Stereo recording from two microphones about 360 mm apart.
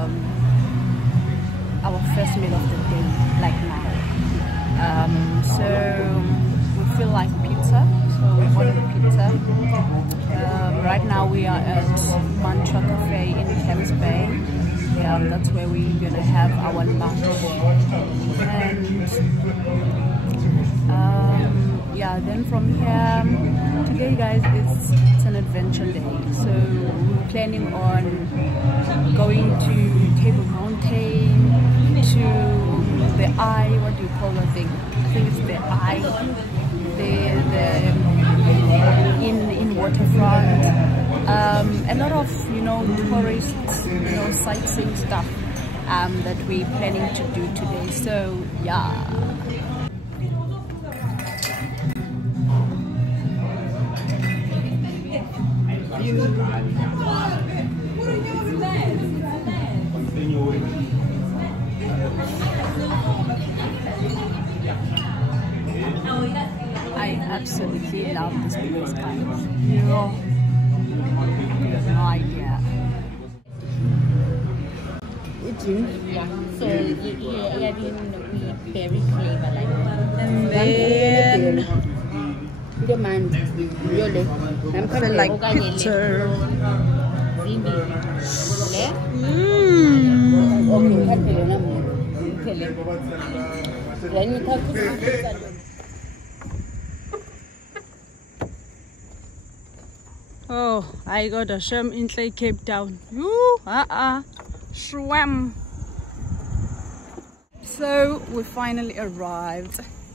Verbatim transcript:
Um, our first meal of the day, like now. Um, so we feel like pizza, so we ordered pizza. Um, right now we are at Mantra Cafe in Camps Bay. Yeah, that's where we're gonna have our lunch. And um, yeah, then from here, today guys, it's, it's an adventure day. So we're planning on going to Table Mountain, to the eye, what do you call that thing? I think it's the eye, the, the in, in waterfront. Um, a lot of, you know, tourist, you know, sightseeing stuff um, that we're planning to do today. So yeah. I absolutely love this place, guys. You know, you have no idea. Yeah, so yeah, yeah, we berry flavor like and then the man yole I'm feel like picture. Oh, I got a swim in Cape Town. Ooh, uh-uh. Swam. So we finally arrived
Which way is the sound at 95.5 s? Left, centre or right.
Right.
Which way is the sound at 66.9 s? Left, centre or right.
Centre.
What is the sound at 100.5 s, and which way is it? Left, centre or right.
Speech, centre.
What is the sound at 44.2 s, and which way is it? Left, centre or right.
Speech, centre.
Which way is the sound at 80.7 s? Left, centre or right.
Centre.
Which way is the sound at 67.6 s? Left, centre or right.
Centre.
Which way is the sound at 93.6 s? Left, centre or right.
Centre.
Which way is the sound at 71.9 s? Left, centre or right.
Centre.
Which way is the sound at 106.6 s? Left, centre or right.
Centre.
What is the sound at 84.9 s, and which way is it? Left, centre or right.
Speech, centre.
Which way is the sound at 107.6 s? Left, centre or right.
Centre.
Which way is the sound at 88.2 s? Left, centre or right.
Centre.